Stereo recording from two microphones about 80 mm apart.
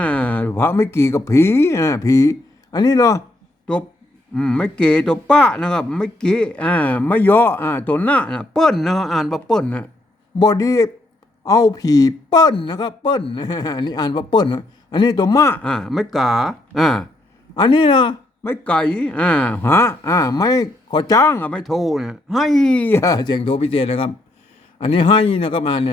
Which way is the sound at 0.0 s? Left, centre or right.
Centre.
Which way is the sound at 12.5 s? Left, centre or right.
Left.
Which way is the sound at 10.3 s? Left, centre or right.
Left.